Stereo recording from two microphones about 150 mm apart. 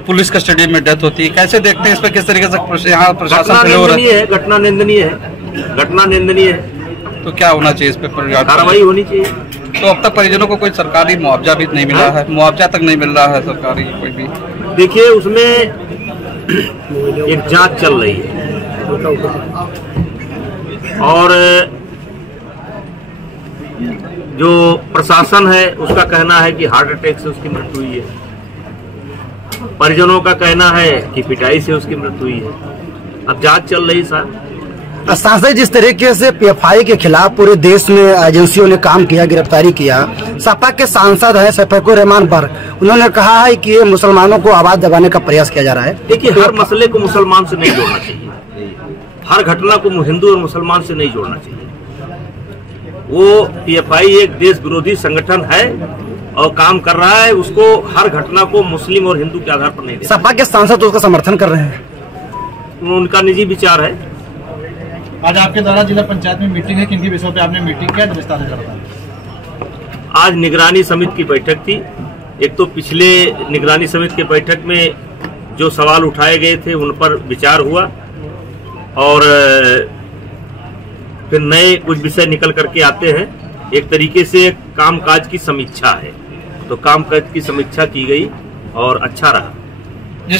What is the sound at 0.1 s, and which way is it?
A man's voice, 40° left (ahead or behind).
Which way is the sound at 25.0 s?
10° left (ahead or behind).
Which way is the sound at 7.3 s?
40° left (ahead or behind).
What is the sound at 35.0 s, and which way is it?
Speech, 20° right (ahead or behind).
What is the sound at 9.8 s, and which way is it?
A man's voice, 35° left (ahead or behind).